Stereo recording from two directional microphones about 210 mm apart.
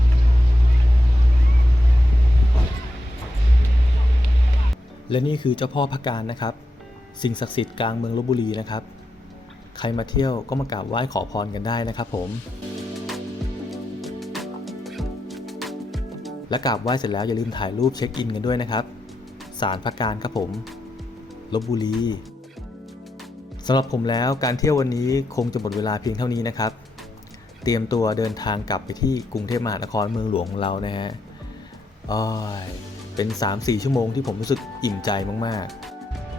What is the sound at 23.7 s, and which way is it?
Speech, 20° left (ahead or behind).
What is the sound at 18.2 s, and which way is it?
Speech, 20° left (ahead or behind).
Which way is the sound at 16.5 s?
20° left (ahead or behind).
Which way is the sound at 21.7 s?
20° left (ahead or behind).